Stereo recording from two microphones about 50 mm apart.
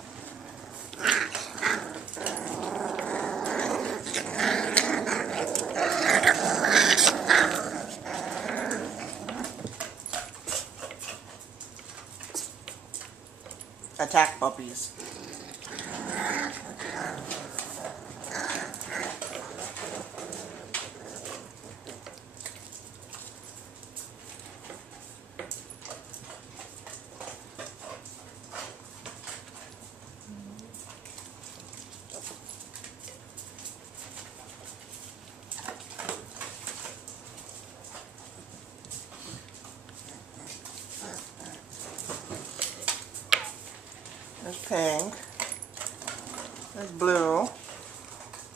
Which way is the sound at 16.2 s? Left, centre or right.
Right.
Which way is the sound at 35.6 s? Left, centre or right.
Right.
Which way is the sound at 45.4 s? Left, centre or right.
Right.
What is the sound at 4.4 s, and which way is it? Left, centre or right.
Dog, centre.